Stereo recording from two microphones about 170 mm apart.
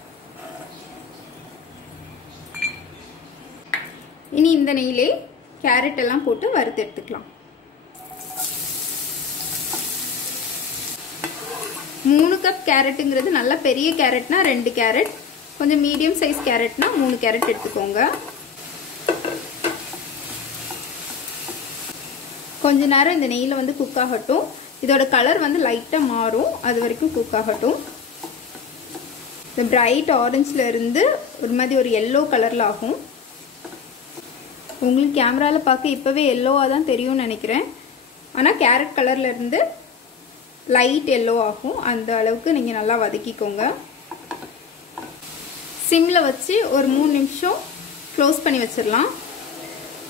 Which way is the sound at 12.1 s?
50° left (ahead or behind).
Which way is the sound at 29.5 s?
40° left (ahead or behind).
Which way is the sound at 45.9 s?
40° left (ahead or behind).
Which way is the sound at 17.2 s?
45° left (ahead or behind).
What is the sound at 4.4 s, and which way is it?
A woman's voice, 45° left (ahead or behind).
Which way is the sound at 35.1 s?
40° left (ahead or behind).